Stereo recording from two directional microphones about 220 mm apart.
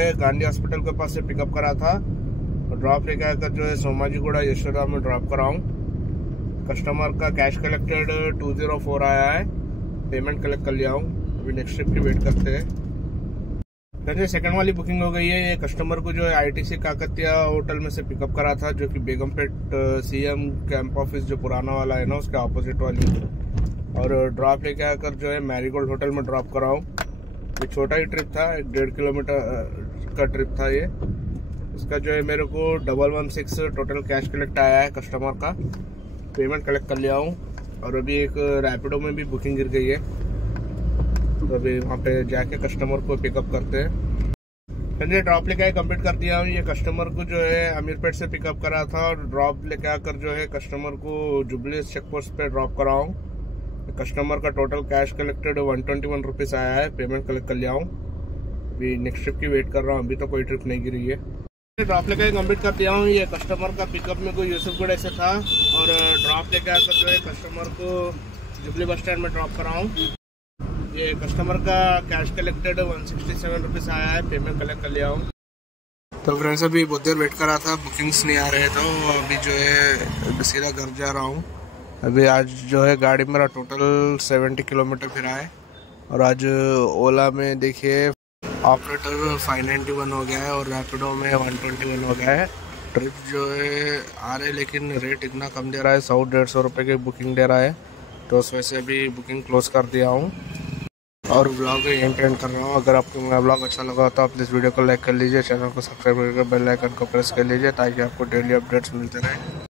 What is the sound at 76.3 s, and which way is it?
Speech, centre (ahead or behind).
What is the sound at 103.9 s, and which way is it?
Speech, 35° left (ahead or behind).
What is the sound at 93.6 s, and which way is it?
Speech, centre (ahead or behind).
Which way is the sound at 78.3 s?
30° left (ahead or behind).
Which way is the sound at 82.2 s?
35° left (ahead or behind).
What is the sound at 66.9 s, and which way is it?
Speech, 15° left (ahead or behind).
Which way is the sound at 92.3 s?
35° left (ahead or behind).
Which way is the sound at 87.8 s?
35° left (ahead or behind).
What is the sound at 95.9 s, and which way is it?
Speech, 40° left (ahead or behind).